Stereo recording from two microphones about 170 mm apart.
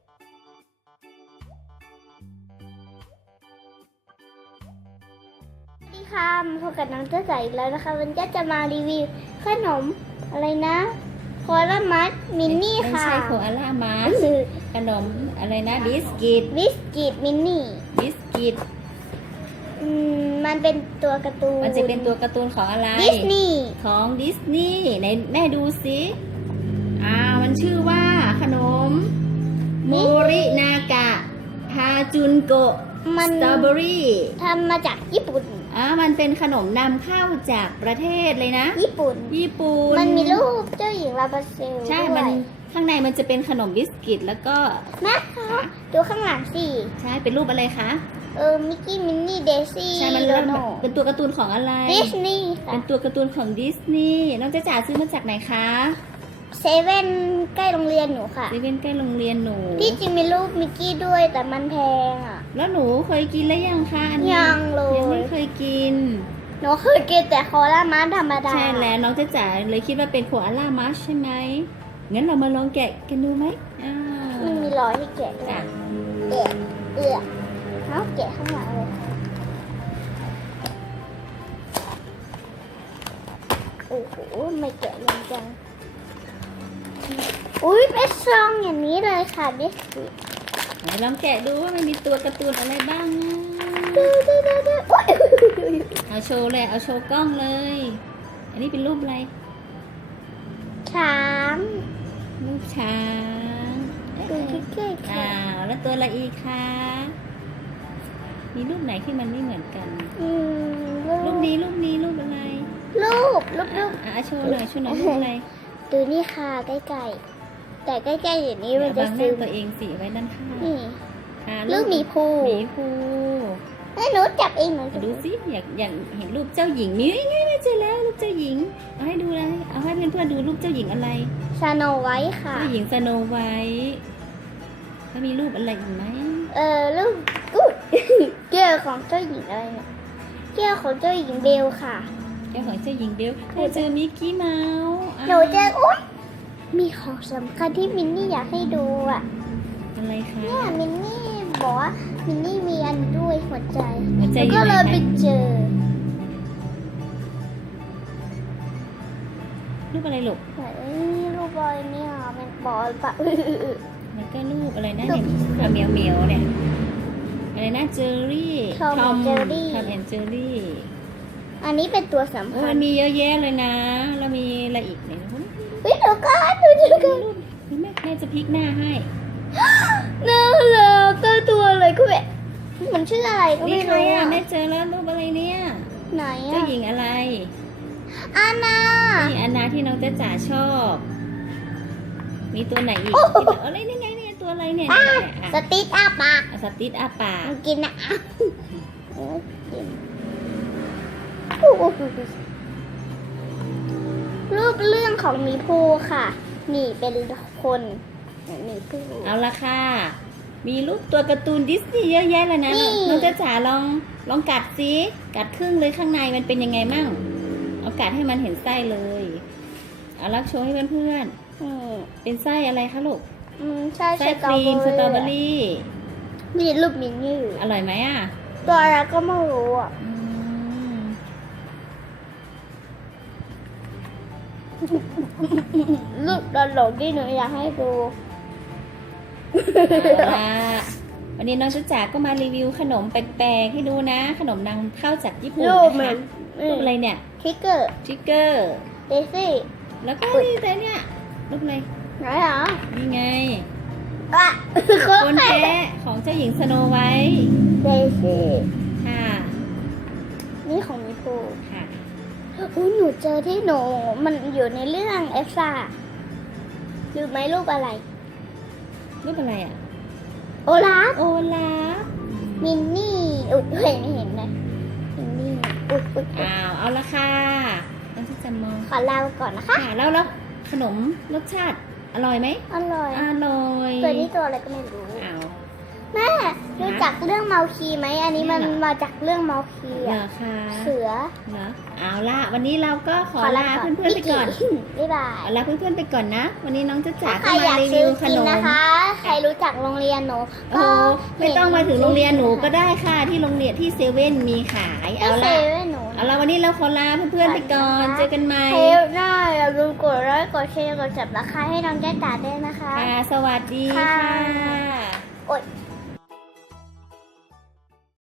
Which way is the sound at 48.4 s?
Centre (ahead or behind).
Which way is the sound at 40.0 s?
5° left (ahead or behind).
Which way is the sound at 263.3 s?
Centre (ahead or behind).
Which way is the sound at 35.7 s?
50° right (ahead or behind).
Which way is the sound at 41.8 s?
50° right (ahead or behind).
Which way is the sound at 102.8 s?
50° right (ahead or behind).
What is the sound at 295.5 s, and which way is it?
A woman's voice, 50° right (ahead or behind).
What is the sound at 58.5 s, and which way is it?
A woman's voice, 50° right (ahead or behind).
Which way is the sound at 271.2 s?
45° right (ahead or behind).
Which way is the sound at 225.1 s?
45° right (ahead or behind).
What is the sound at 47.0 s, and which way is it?
A woman's voice, 50° right (ahead or behind).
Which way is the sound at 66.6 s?
5° left (ahead or behind).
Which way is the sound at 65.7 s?
50° right (ahead or behind).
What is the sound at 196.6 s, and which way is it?
A woman's voice, 45° right (ahead or behind).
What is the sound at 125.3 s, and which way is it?
A woman's voice, 45° right (ahead or behind).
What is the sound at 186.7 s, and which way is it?
A woman's voice, 50° right (ahead or behind).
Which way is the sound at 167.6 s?
45° right (ahead or behind).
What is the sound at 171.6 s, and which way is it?
A child's voice, 5° left (ahead or behind).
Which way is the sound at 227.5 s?
45° right (ahead or behind).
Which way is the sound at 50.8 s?
50° right (ahead or behind).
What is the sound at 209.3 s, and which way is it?
A woman's voice, 45° right (ahead or behind).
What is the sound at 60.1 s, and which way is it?
A child's voice, centre (ahead or behind).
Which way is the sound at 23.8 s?
50° right (ahead or behind).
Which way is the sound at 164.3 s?
45° right (ahead or behind).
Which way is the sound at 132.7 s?
45° right (ahead or behind).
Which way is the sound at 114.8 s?
10° right (ahead or behind).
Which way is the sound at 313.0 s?
45° right (ahead or behind).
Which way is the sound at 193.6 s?
45° right (ahead or behind).